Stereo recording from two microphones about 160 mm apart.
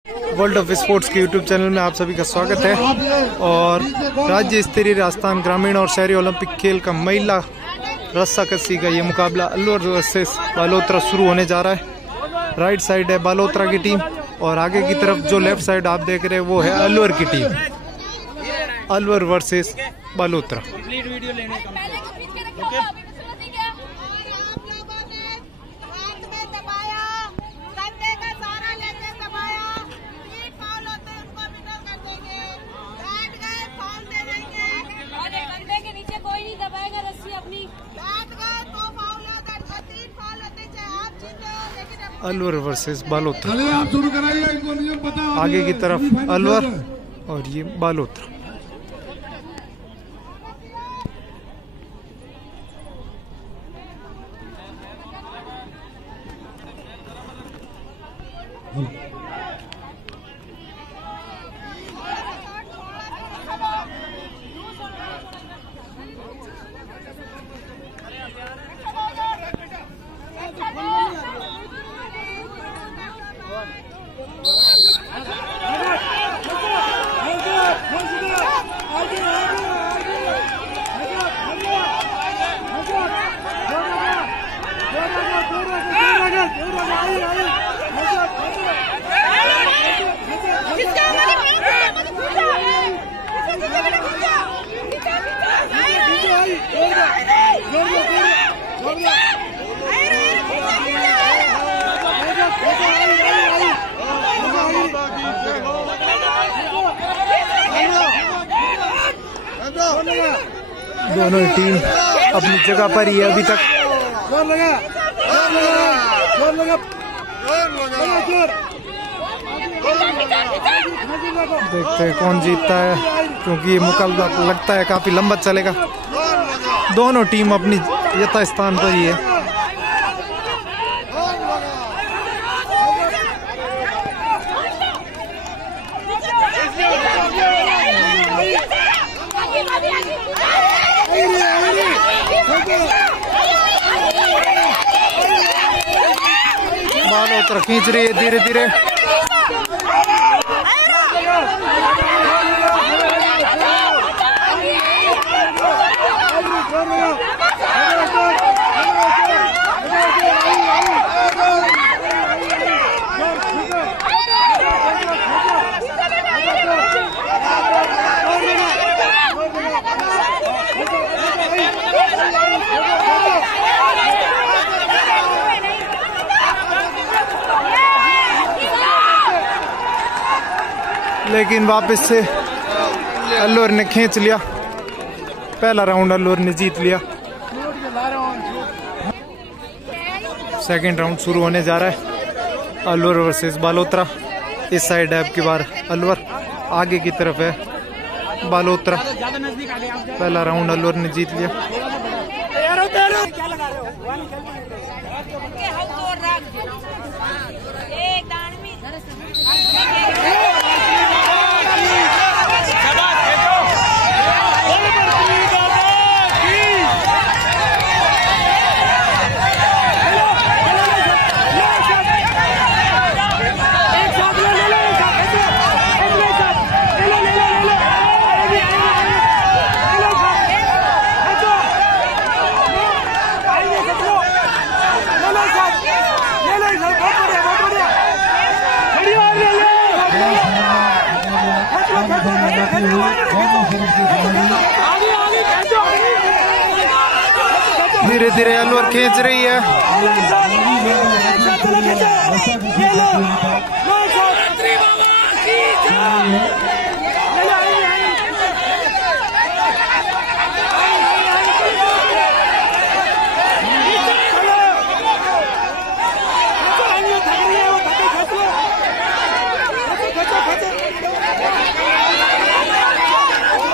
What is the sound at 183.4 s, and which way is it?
A man's voice, 10° left (ahead or behind).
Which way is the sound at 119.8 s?
90° left.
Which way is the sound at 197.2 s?
5° right (ahead or behind).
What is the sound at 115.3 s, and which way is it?
Speech, 90° left.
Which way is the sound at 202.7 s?
20° left (ahead or behind).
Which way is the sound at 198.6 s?
5° right (ahead or behind).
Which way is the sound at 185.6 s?
10° left (ahead or behind).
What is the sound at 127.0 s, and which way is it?
Speech, centre (ahead or behind).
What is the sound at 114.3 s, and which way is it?
Speech, 40° left (ahead or behind).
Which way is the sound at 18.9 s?
5° right (ahead or behind).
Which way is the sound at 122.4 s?
5° left (ahead or behind).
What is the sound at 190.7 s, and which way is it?
A man's voice, centre (ahead or behind).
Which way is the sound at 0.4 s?
Centre (ahead or behind).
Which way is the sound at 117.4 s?
90° left.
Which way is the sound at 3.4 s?
5° right (ahead or behind).